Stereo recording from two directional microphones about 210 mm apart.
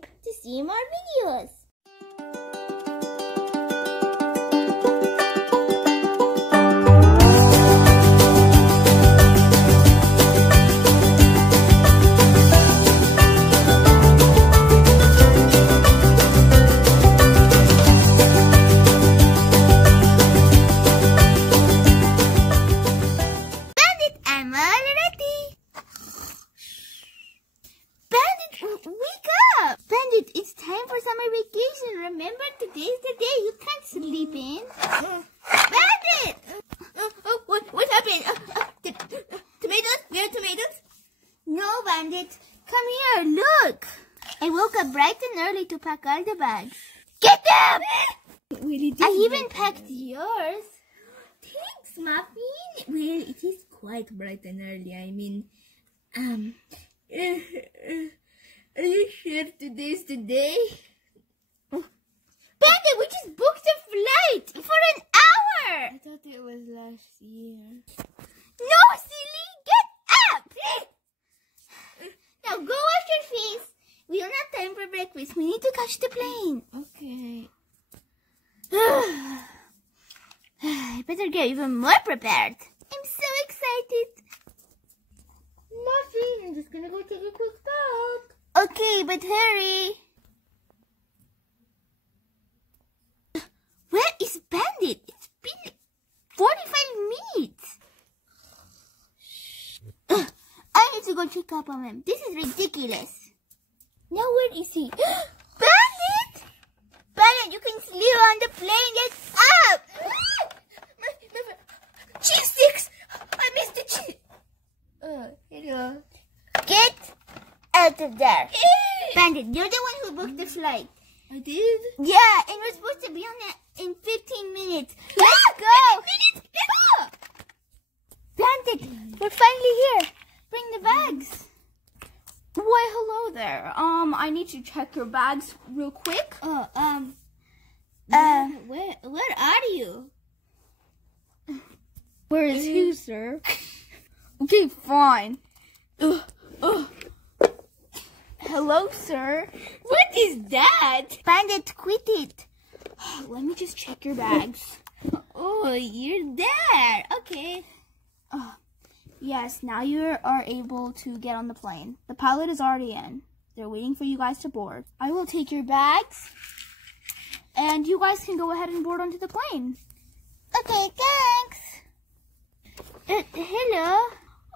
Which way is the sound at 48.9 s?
Centre (ahead or behind).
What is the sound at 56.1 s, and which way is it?
Throat clearing, 40° right (ahead or behind).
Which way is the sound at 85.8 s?
40° right (ahead or behind).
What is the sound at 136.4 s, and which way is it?
Speech, 35° right (ahead or behind).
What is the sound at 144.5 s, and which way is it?
A woman's voice, 10° left (ahead or behind).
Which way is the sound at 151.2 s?
5° left (ahead or behind).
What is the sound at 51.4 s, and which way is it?
A child's voice, 45° right (ahead or behind).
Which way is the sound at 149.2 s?
10° left (ahead or behind).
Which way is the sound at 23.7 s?
5° right (ahead or behind).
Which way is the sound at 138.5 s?
35° right (ahead or behind).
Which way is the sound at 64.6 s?
Centre (ahead or behind).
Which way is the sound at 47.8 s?
30° right (ahead or behind).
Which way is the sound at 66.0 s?
30° right (ahead or behind).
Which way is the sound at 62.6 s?
20° right (ahead or behind).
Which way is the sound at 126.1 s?
30° right (ahead or behind).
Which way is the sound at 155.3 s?
30° right (ahead or behind).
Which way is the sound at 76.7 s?
35° right (ahead or behind).